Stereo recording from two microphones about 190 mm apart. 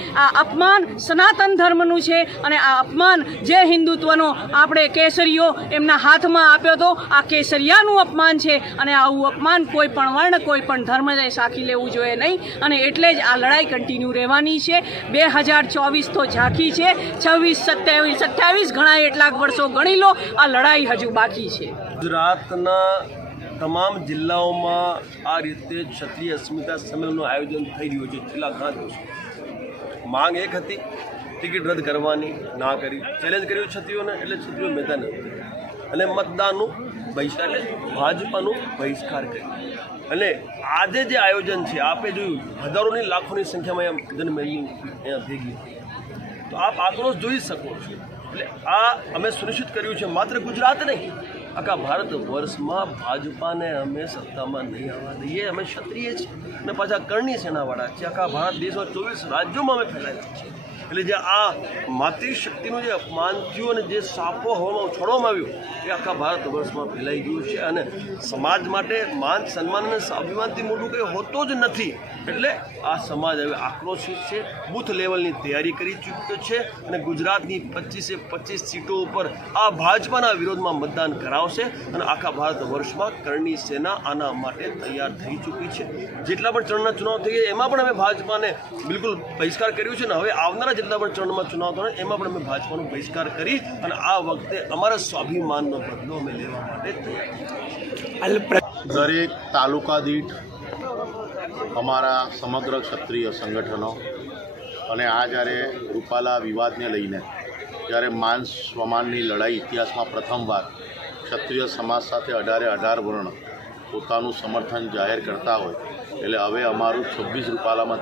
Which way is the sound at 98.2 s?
Centre (ahead or behind).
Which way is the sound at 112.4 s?
20° right (ahead or behind).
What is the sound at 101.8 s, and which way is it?
Speech, 20° right (ahead or behind).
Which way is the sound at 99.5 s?
10° right (ahead or behind).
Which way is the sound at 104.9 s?
20° right (ahead or behind).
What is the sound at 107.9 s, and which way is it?
Speech, 15° right (ahead or behind).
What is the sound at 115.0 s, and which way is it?
Speech, 20° right (ahead or behind).